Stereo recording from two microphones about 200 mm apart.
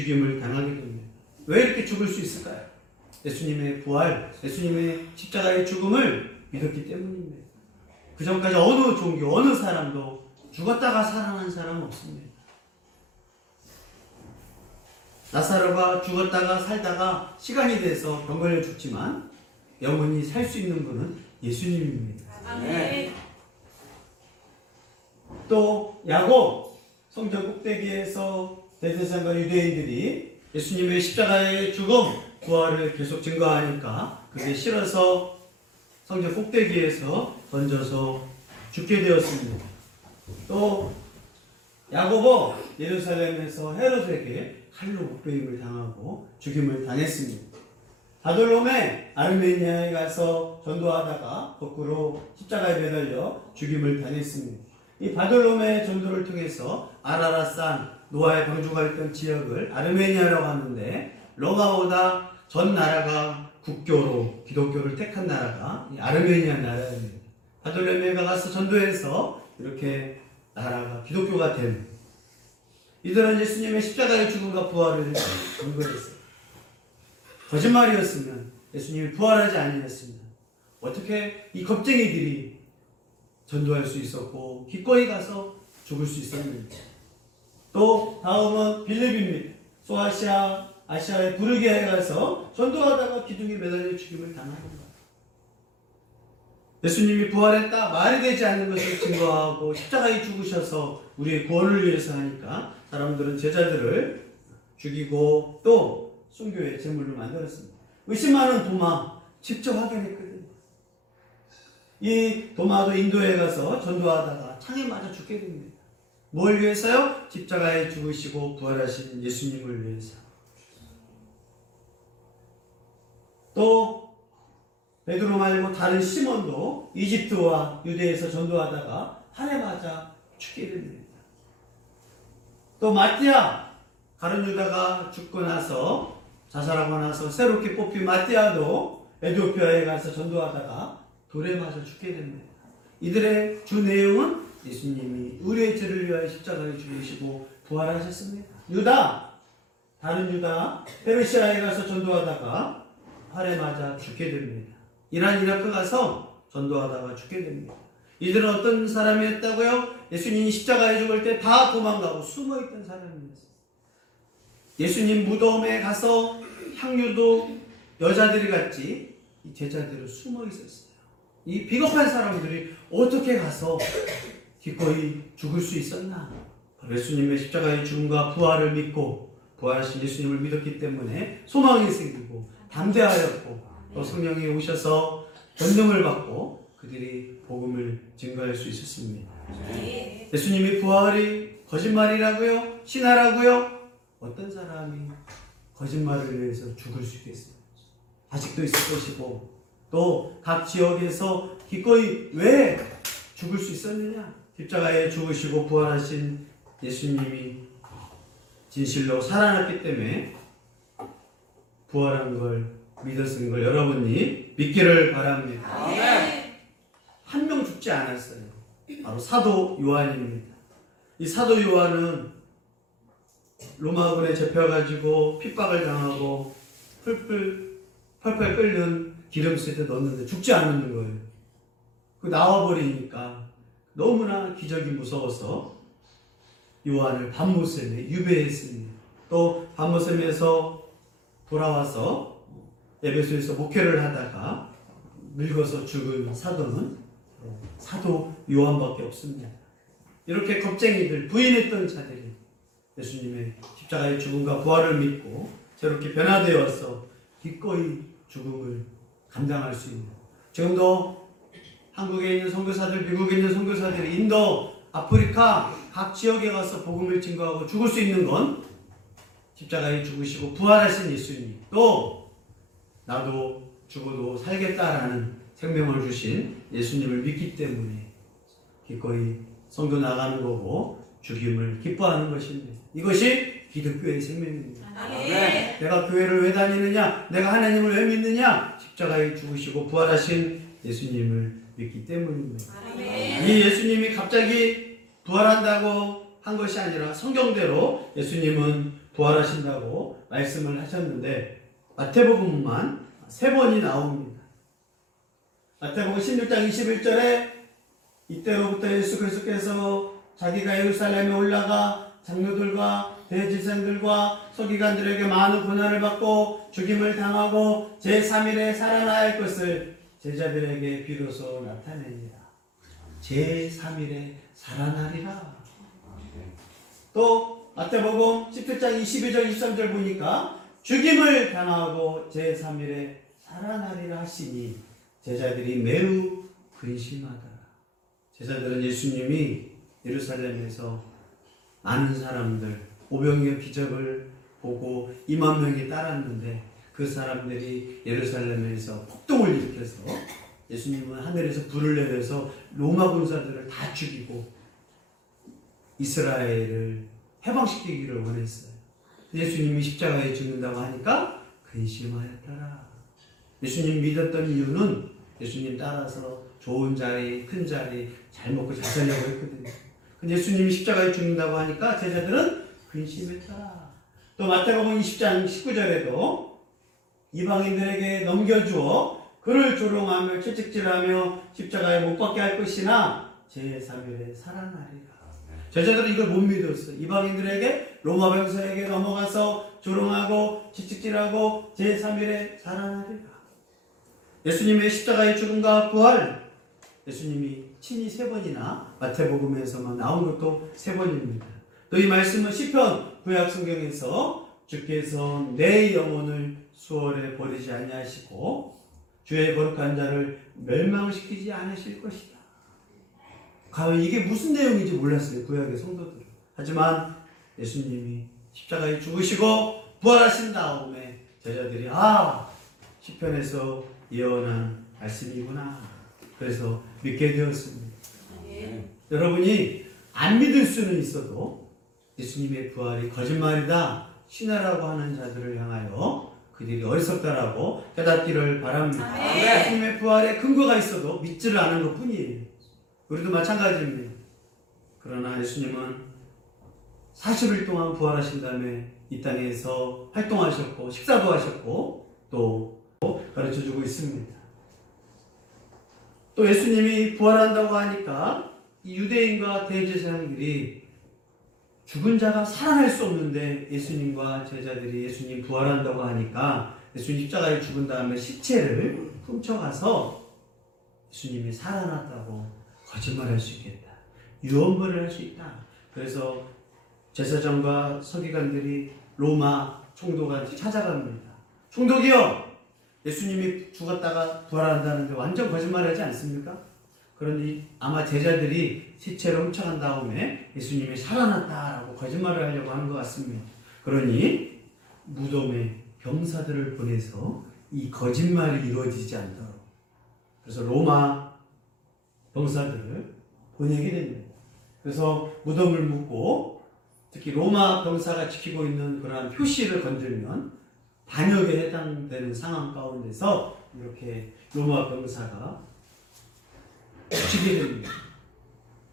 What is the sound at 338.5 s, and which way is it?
Speech, centre (ahead or behind).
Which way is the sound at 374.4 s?
Centre (ahead or behind).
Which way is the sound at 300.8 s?
Centre (ahead or behind).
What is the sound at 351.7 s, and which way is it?
Speech, 15° right (ahead or behind).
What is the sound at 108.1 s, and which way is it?
Speech, centre (ahead or behind).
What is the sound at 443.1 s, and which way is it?
Speech, centre (ahead or behind).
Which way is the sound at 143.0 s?
Centre (ahead or behind).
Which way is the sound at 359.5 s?
Centre (ahead or behind).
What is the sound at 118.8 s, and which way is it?
A man's voice, centre (ahead or behind).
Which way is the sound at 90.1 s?
15° right (ahead or behind).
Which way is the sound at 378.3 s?
Centre (ahead or behind).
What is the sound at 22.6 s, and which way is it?
Speech, centre (ahead or behind).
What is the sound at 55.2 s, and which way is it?
A man's voice, centre (ahead or behind).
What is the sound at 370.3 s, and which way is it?
Speech, centre (ahead or behind).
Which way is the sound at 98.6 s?
15° right (ahead or behind).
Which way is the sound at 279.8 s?
Centre (ahead or behind).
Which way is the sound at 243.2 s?
15° right (ahead or behind).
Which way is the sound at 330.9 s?
Centre (ahead or behind).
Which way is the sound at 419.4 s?
Centre (ahead or behind).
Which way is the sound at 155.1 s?
Centre (ahead or behind).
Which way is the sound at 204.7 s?
Centre (ahead or behind).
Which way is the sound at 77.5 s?
Centre (ahead or behind).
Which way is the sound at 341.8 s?
Centre (ahead or behind).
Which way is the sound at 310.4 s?
Centre (ahead or behind).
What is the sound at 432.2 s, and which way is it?
Speech, centre (ahead or behind).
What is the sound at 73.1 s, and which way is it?
A man's voice, centre (ahead or behind).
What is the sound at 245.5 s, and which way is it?
A man's voice, centre (ahead or behind).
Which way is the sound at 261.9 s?
Centre (ahead or behind).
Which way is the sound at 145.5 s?
Centre (ahead or behind).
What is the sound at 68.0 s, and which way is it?
A man's voice, centre (ahead or behind).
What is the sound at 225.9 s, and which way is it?
Speech, 15° right (ahead or behind).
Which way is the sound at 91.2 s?
Centre (ahead or behind).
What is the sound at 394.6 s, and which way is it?
Speech, centre (ahead or behind).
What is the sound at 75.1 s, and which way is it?
Speech, 15° right (ahead or behind).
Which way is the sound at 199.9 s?
Centre (ahead or behind).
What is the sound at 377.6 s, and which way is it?
Mantra, 15° right (ahead or behind).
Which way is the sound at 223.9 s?
Centre (ahead or behind).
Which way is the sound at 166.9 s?
Centre (ahead or behind).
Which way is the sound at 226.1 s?
Centre (ahead or behind).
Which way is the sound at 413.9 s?
Centre (ahead or behind).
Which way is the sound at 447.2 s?
Centre (ahead or behind).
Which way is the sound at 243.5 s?
Centre (ahead or behind).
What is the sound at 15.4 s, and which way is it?
Speech, centre (ahead or behind).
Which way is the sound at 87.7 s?
Centre (ahead or behind).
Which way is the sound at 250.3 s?
Centre (ahead or behind).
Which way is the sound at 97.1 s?
Centre (ahead or behind).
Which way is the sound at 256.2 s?
Centre (ahead or behind).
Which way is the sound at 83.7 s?
Centre (ahead or behind).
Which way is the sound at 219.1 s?
Centre (ahead or behind).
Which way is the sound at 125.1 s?
Centre (ahead or behind).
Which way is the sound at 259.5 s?
Centre (ahead or behind).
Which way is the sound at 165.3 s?
Centre (ahead or behind).